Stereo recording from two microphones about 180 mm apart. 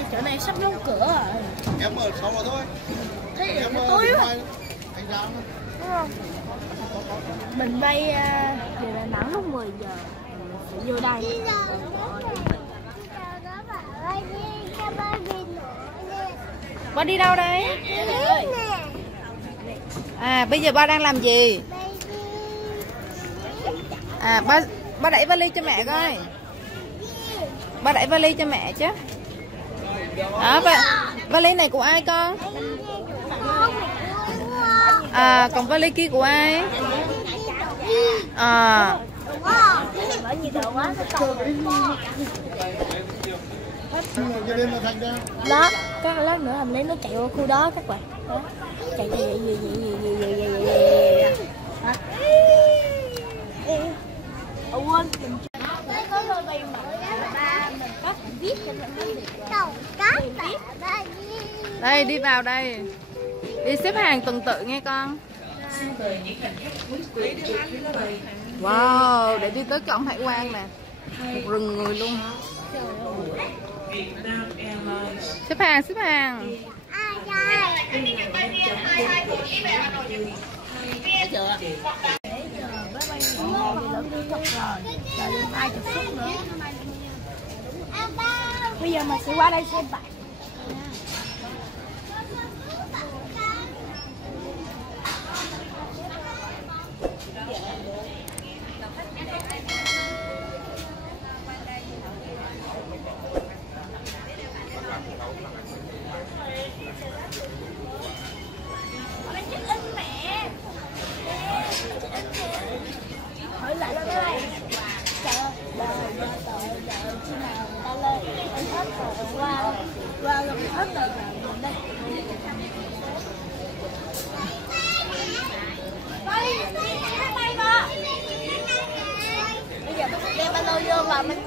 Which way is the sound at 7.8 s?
45° right (ahead or behind).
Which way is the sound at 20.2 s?
Centre (ahead or behind).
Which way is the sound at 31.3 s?
15° right (ahead or behind).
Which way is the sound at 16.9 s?
5° right (ahead or behind).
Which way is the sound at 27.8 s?
10° right (ahead or behind).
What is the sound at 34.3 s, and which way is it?
Children playing, 25° left (ahead or behind).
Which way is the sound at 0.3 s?
55° right (ahead or behind).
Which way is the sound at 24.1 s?
20° right (ahead or behind).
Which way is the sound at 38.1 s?
10° right (ahead or behind).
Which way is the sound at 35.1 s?
5° right (ahead or behind).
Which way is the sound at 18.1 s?
25° right (ahead or behind).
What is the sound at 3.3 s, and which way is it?
Speech, 60° right (ahead or behind).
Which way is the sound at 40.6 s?
Centre (ahead or behind).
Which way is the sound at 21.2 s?
25° right (ahead or behind).